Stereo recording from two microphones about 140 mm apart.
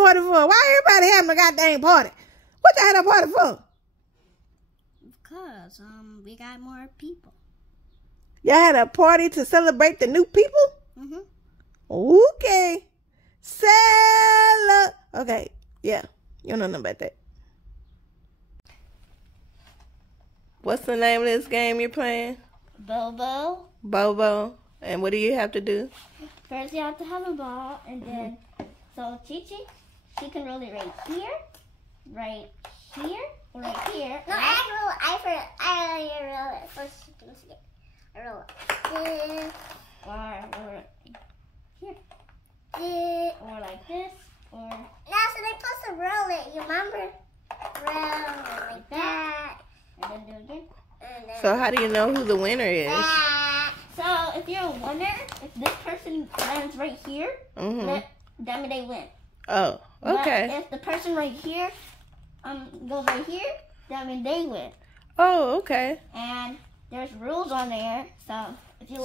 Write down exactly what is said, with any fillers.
Party for? Why everybody having a goddamn party? What you had a party for? Because um we got more people. Y'all had a party to celebrate the new people? Mm-hmm. Okay. Cele- Okay. Yeah. You don't know nothing about that. What's the name of this game you're playing? Bobo. Bobo. And what do you have to do? First you have to have a ball, and then so Chi-Chi, she can roll it right here, right here, or right here. No, I roll. I for I roll it first. I roll it. Or roll it here. Or like this. Or now, so they're supposed to roll it. You remember? Roll like that. And then do it again. And then so how do you know who the winner is? That. So if you're a winner, if this person lands right here, mm-hmm. then they win. Oh, okay. But if the person right here um goes right here, that means they win. Oh, okay. And there's rules on there, so if you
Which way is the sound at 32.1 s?
Centre (ahead or behind).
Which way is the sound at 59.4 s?
10° left (ahead or behind).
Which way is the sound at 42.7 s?
25° left (ahead or behind).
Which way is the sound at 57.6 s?
10° left (ahead or behind).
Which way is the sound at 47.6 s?
20° left (ahead or behind).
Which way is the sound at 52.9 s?
20° left (ahead or behind).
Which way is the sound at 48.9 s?
Centre (ahead or behind).